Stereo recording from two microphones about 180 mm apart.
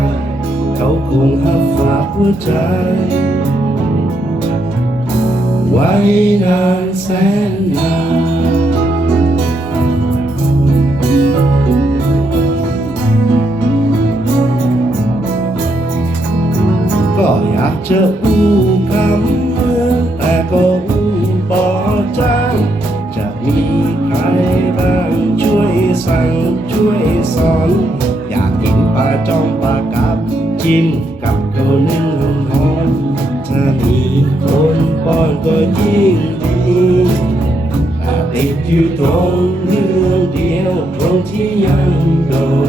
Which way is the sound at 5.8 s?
60° left (ahead or behind).